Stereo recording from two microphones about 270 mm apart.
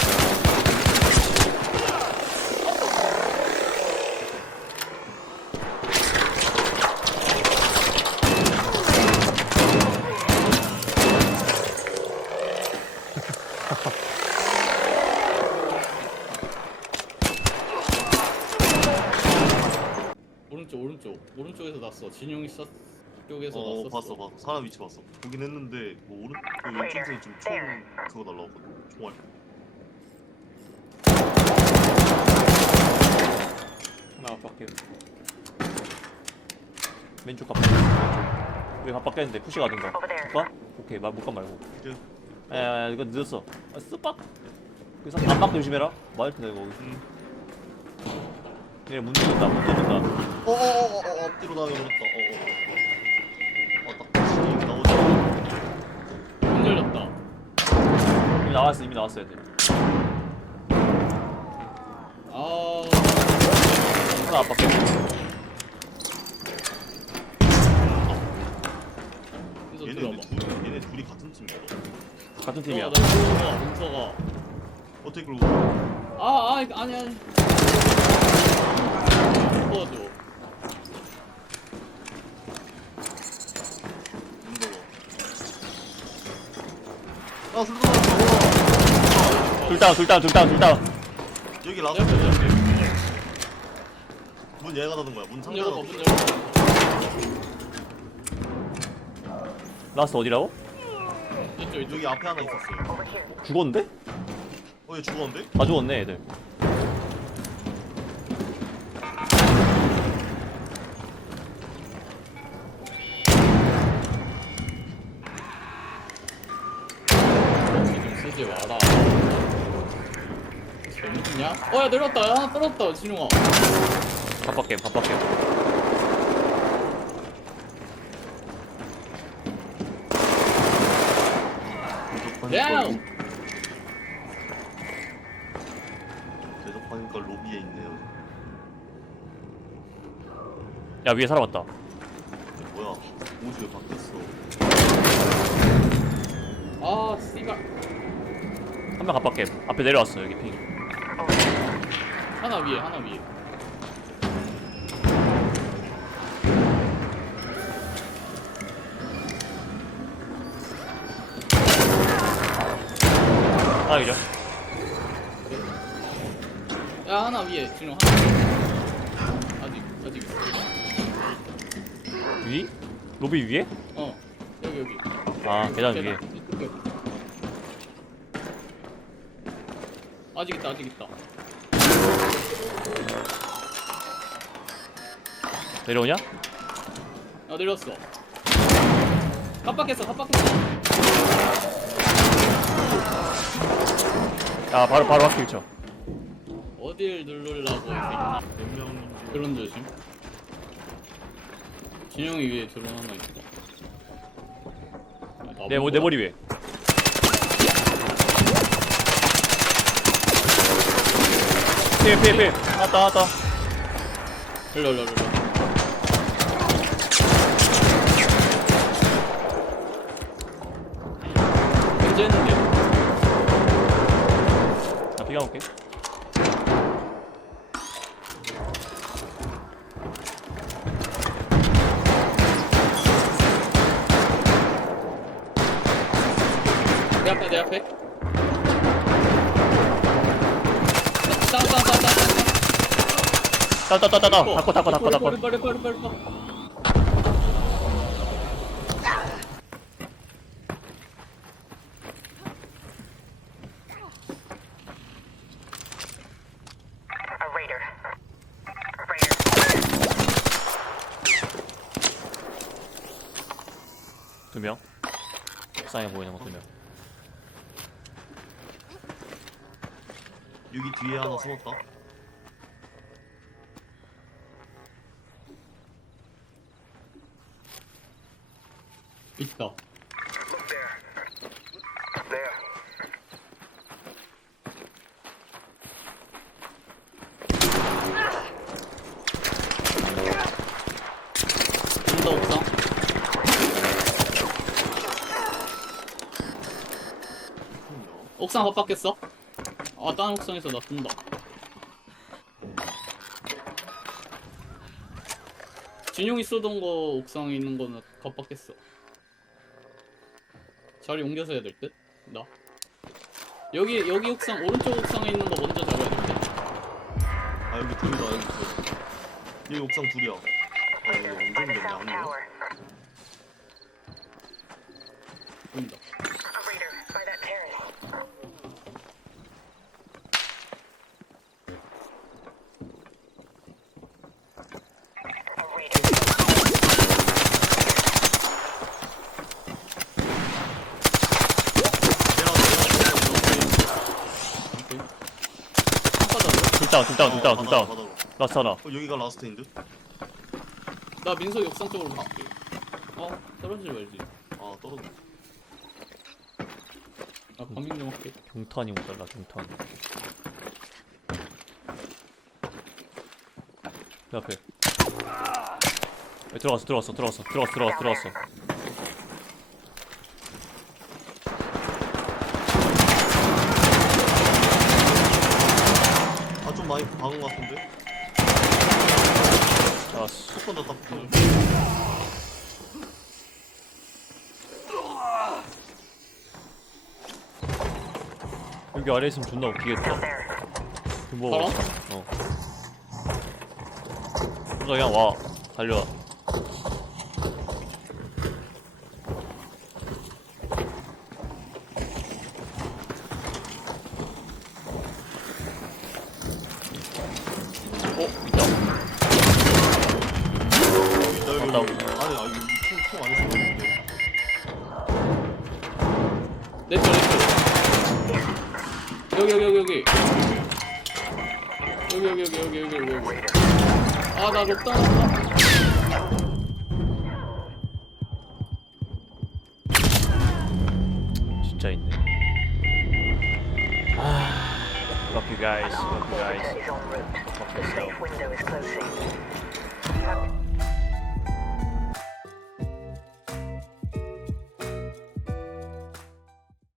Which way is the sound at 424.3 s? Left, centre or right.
Centre.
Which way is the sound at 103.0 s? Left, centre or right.
Centre.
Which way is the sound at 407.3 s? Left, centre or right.
Centre.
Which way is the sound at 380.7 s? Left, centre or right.
Centre.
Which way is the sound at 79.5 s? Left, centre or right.
Centre.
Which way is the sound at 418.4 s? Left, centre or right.
Centre.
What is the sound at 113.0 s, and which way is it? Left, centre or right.
Music, centre.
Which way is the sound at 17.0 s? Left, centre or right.
Centre.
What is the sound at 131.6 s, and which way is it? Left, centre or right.
Clip-clop, centre.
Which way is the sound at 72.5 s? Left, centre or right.
Centre.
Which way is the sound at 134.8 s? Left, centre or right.
Centre.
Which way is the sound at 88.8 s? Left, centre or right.
Centre.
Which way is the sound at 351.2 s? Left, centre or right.
Centre.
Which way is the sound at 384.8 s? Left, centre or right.
Centre.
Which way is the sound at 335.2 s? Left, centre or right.
Right.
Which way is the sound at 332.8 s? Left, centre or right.
Left.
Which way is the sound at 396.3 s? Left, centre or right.
Centre.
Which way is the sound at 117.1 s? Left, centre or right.
Centre.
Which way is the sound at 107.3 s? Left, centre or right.
Centre.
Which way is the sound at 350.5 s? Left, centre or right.
Centre.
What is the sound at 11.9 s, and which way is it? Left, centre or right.
Ratchet, centre.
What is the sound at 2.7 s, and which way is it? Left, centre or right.
Vehicle, centre.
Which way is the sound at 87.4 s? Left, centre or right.
Centre.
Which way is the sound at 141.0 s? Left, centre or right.
Centre.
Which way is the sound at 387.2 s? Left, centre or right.
Centre.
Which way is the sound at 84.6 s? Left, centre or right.
Centre.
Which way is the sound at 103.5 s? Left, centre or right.
Centre.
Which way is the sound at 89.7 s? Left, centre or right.
Centre.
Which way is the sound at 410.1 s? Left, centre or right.
Centre.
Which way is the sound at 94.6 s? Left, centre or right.
Centre.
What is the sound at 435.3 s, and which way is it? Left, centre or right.
Speech, centre.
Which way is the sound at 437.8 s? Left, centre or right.
Centre.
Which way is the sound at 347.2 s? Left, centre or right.
Centre.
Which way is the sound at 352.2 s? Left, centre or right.
Left.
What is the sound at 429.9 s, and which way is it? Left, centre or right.
Music, centre.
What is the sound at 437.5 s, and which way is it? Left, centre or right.
Music, centre.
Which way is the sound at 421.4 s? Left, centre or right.
Right.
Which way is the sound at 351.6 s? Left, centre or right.
Centre.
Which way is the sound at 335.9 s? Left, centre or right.
Centre.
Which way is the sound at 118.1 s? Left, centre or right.
Centre.